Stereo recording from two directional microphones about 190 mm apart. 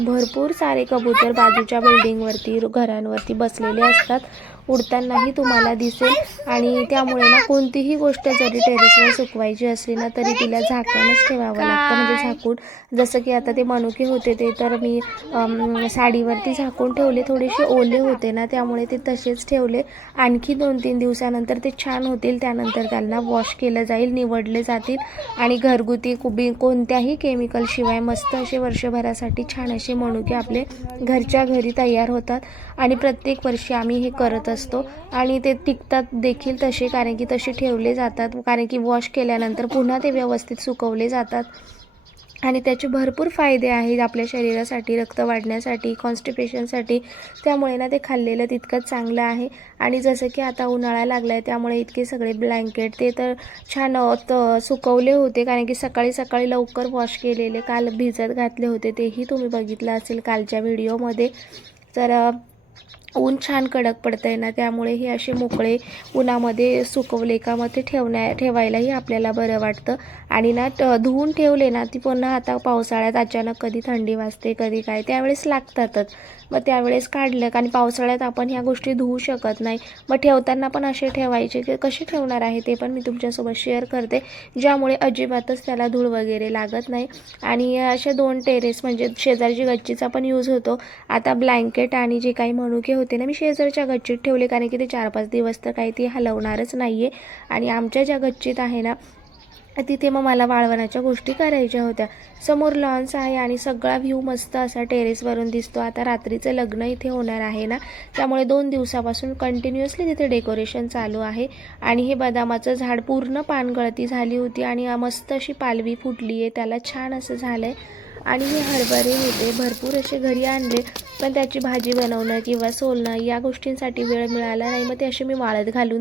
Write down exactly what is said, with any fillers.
भरपूर सारे कबूतर बाजूच्या बिल्डिंगवरती घरांवरती बसलेले असतात, उडतानाही तुम्हाला दिसेल। आणि त्यामुळे ना कोणतीही गोष्ट जरी टेरेसवर सुकवायची असली ना तरी तिला झाकणच ठेवावं लागतं, म्हणजे झाकून। जसं की आता ते मनुके होते ते तर मी साडीवरती झाकून ठेवले, थोडेसे ओले होते ना त्यामुळे ते तसेच ठेवले। आणखी दोन तीन दिवसानंतर ते छान होतील, त्यानंतर त्यांना वॉश केलं जाईल, निवडले जातील आणि घरगुती कुबी कोणत्याही केमिकल शिवाय मस्त असे वर्षभरासाठी छान असे मनुके आपले घरच्या घरी तयार होतात। आणि प्रत्येक वर्षी आम्ही हे करत असतो आणि ते टिकतात देखील तसे, कारण की तसे ठेवले जातात, कारण की वॉश केल्यानंतर पुन्हा ते व्यवस्थित सुकवले जातात आणि त्याचे भरपूर फायदे आहेत आपल्या शरीरासाठी, रक्त वाढण्यासाठी, कॉन्स्टिपेशनसाठी। त्यामुळे ना ते खाल्लेलं तितकंच चांगलं आहे। आणि जसं की आता उन्हाळा लागला आहे त्यामुळे इतके सगळे ब्लँकेट ते तर छान सुकवले होते, कारण की सकाळी सकाळी लवकर वॉश केलेले, काल भिजत घातले होते, तेही तुम्ही बघितलं असेल कालच्या व्हिडिओमध्ये। तर ऊन छान कडक पडतं आहे ना त्यामुळे हे असे मोकळे उन्हामध्ये सुकवले का मग ते ठेवण्या ठेवायलाही आपल्याला बरं वाटतं। आणि ना धुवून ठेवले ना ती पुन्हा आता पावसाळ्यात अचानक कधी थंडी वाजते कधी काय त्यावेळेस लागतातच, मग त्यावेळेस काढलं, कारण पावसाळ्यात आपण ह्या गोष्टी धुवू शकत नाही, मग ठेवताना पण असे ठेवायचे की कसे ठेवणार आहे ते पण मी तुमच्यासोबत शेअर करते, ज्यामुळे अजिबातच त्याला धूळ वगैरे लागत नाही। आणि अशा दोन टेरेस म्हणजे शेजारची गच्चीचा पण यूज होतो। आता ब्लँकेट आणि जे काही मनुके होते ना मी शेजारच्या गच्चीत ठेवले, कारण की ते चार पाच दिवस तर काही ती हलवणारच नाही आहे। आणि आमच्या ज्या गच्चीत आहे ना तिथे मग मला वाळवणाच्या गोष्टी करायच्या होत्या। समोर लॉन्स आहे आणि सगळा व्ह्यू मस्त असा टेरेसवरून दिसतो। आता रात्रीचं लग्न इथे होणार आहे ना त्यामुळे दोन दिवसापासून कंटिन्युअसली तिथे डेकोरेशन चालू आहे। आणि हे बदामाचं झाड पूर्ण पानगळती झाली होती आणि मस्त अशी पालवी फुटली आहे, त्याला छान असं झालं आहे। आणि हे हरभरे होते, भरपूर असे घरी आणले, पण त्याची भाजी बनवणं किंवा सोलणं या गोष्टींसाठी वेळ मिळाला नाही, मग ते असे मी वाळत घालून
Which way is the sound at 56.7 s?
20° right (ahead or behind).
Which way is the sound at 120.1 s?
15° right (ahead or behind).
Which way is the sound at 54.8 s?
5° right (ahead or behind).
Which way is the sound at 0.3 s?
10° right (ahead or behind).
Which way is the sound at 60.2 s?
15° right (ahead or behind).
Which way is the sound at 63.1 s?
5° right (ahead or behind).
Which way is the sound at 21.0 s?
15° right (ahead or behind).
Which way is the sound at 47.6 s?
15° right (ahead or behind).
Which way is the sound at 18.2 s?
20° right (ahead or behind).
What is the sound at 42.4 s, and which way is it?
Speech, 5° right (ahead or behind).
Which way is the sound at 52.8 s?
5° right (ahead or behind).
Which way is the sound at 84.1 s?
Centre (ahead or behind).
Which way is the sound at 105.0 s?
5° right (ahead or behind).